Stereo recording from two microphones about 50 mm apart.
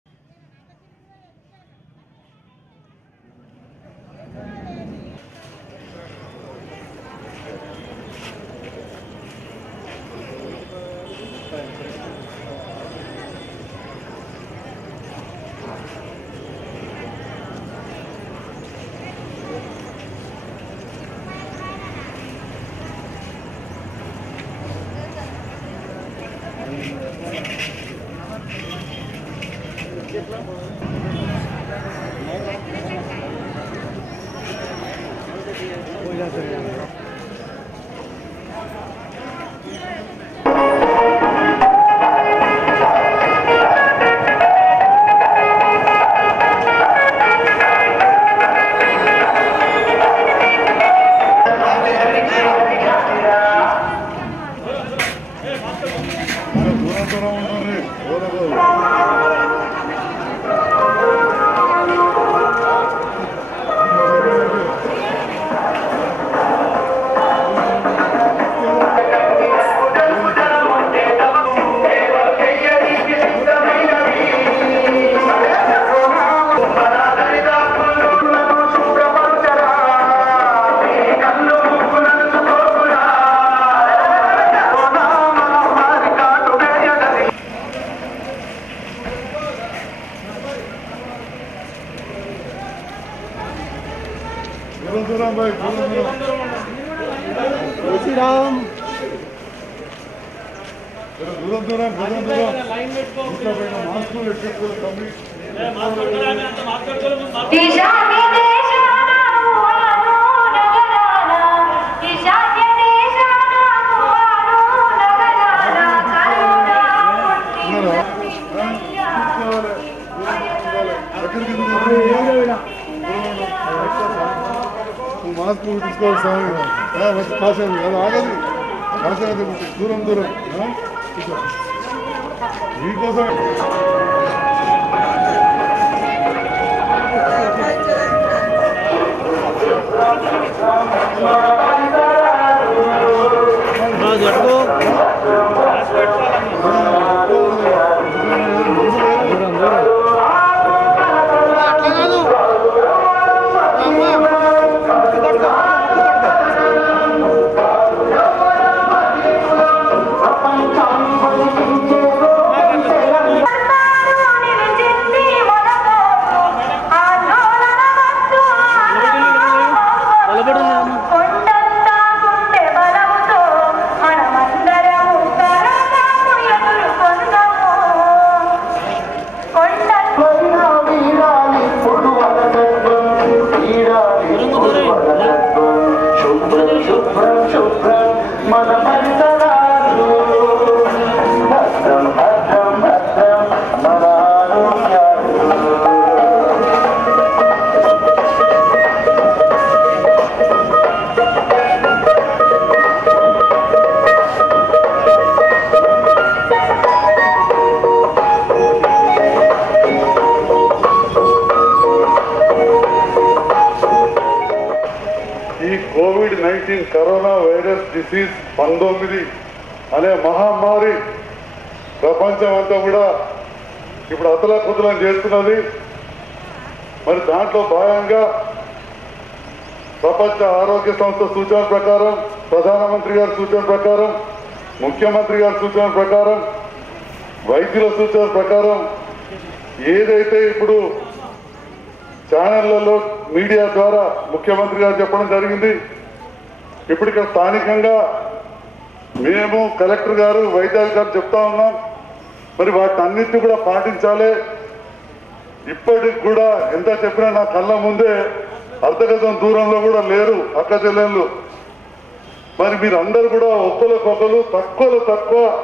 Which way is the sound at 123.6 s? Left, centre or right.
Left.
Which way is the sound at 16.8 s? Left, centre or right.
Left.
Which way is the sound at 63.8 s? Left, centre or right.
Left.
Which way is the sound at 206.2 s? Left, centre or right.
Left.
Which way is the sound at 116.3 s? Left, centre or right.
Left.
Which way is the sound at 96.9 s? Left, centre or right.
Left.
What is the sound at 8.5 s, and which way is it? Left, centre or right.
Vehicle, left.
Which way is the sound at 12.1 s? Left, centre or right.
Left.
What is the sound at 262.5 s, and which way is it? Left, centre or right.
A man's voice, centre.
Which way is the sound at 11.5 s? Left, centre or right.
Left.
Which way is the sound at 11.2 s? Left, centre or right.
Left.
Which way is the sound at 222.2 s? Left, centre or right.
Centre.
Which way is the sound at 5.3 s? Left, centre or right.
Left.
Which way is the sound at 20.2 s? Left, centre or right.
Left.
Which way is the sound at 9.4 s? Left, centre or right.
Left.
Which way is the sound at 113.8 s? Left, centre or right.
Left.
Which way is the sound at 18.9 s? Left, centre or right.
Left.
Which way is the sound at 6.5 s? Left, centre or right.
Left.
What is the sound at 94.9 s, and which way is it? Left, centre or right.
A man's voice, centre.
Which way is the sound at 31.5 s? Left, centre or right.
Left.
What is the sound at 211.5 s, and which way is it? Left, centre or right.
Music, left.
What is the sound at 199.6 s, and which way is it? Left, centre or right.
Music, left.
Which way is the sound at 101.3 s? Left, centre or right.
Centre.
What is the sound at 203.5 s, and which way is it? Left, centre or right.
Music, left.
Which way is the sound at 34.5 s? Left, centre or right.
Left.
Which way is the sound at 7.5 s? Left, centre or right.
Left.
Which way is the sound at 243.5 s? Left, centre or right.
Centre.